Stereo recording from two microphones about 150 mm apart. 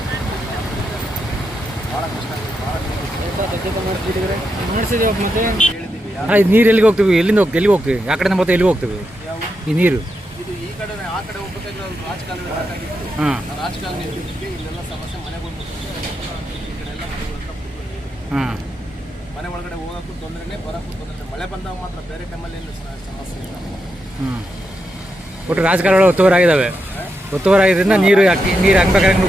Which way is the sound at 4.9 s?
65° right (ahead or behind).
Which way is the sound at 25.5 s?
10° right (ahead or behind).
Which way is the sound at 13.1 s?
5° right (ahead or behind).